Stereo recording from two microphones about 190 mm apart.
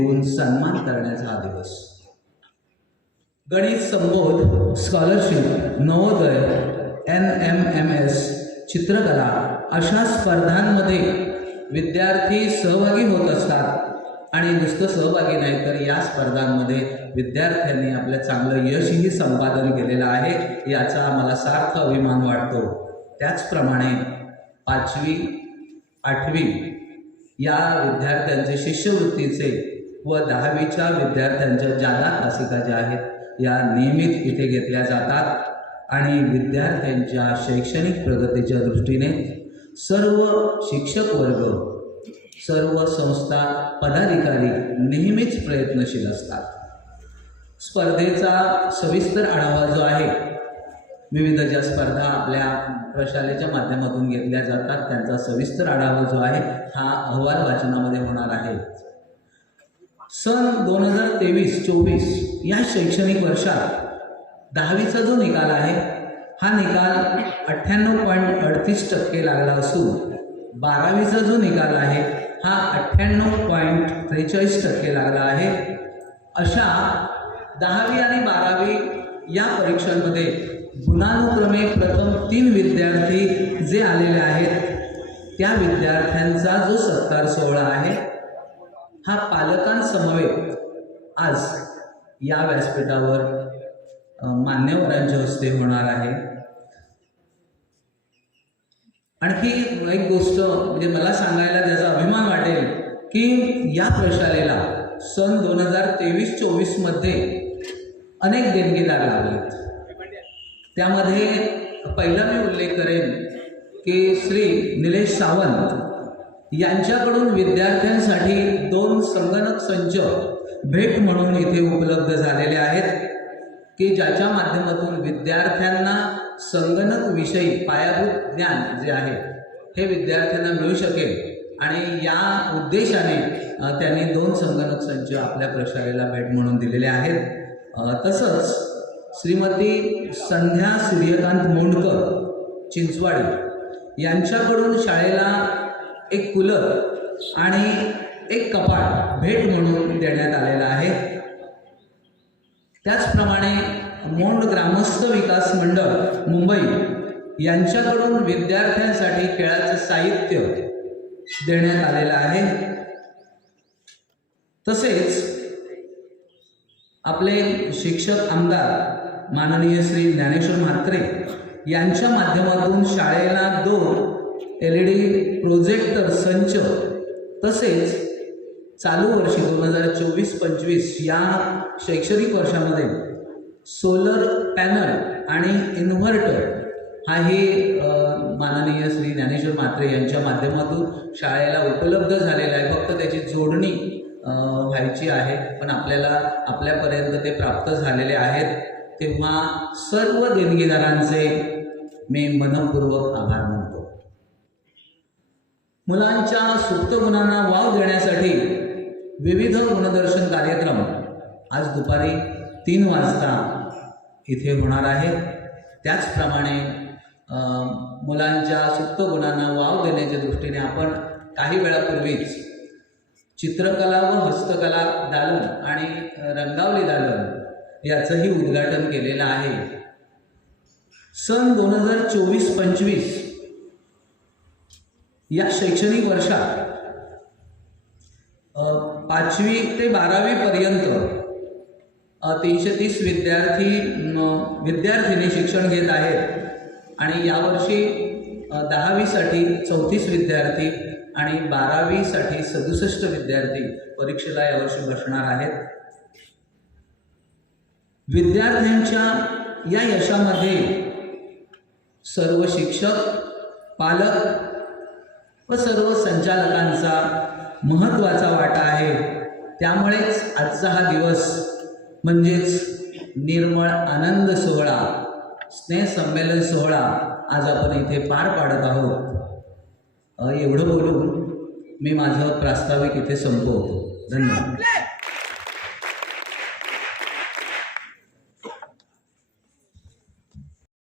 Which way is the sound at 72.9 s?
65° right (ahead or behind).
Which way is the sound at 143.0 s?
65° right (ahead or behind).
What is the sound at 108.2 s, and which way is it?
A man's voice, 65° right (ahead or behind).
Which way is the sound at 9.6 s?
60° right (ahead or behind).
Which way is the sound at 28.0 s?
60° right (ahead or behind).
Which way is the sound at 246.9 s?
65° right (ahead or behind).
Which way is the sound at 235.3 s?
65° right (ahead or behind).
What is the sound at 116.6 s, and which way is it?
Speech, 65° right (ahead or behind).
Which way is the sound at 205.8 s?
60° right (ahead or behind).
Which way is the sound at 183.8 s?
65° right (ahead or behind).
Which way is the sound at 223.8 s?
65° right (ahead or behind).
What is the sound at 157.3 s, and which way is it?
A man's voice, 65° right (ahead or behind).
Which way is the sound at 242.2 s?
65° right (ahead or behind).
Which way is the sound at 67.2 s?
60° right (ahead or behind).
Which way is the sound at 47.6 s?
60° right (ahead or behind).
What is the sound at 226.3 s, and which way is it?
Mantra, 60° right (ahead or behind).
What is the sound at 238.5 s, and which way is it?
Mantra, 65° right (ahead or behind).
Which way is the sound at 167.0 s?
65° right (ahead or behind).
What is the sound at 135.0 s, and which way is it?
A man's voice, 65° right (ahead or behind).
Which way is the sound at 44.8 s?
60° right (ahead or behind).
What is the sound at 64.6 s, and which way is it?
A man's voice, 60° right (ahead or behind).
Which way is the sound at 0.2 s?
60° right (ahead or behind).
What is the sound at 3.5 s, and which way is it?
A man's voice, 65° right (ahead or behind).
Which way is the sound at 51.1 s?
65° right (ahead or behind).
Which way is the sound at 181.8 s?
65° right (ahead or behind).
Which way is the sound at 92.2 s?
65° right (ahead or behind).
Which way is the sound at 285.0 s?
50° right (ahead or behind).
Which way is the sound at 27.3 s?
65° right (ahead or behind).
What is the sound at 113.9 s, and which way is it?
Speech, 60° right (ahead or behind).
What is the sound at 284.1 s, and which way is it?
Speech, 50° right (ahead or behind).